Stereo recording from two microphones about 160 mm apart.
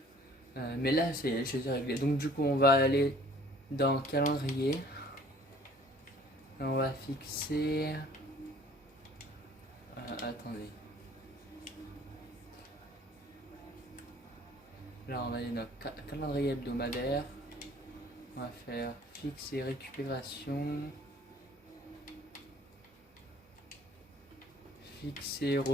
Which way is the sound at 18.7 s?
80° left.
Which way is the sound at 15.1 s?
85° left.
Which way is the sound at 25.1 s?
85° left.